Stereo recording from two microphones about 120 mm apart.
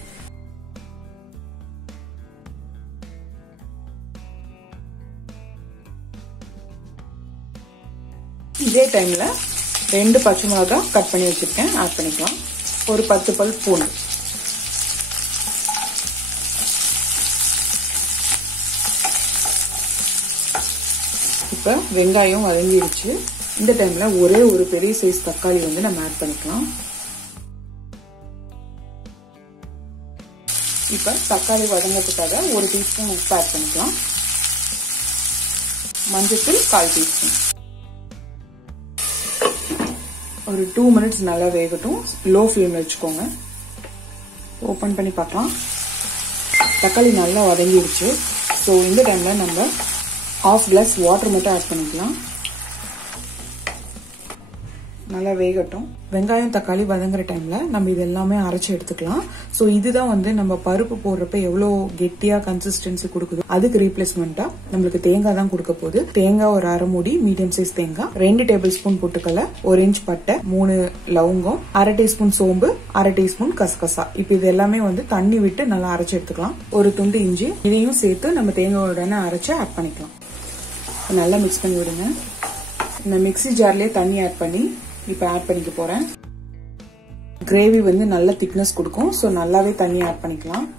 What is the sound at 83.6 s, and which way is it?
A woman's voice, 25° right (ahead or behind).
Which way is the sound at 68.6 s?
30° right (ahead or behind).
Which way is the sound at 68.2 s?
40° right (ahead or behind).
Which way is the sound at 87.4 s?
25° right (ahead or behind).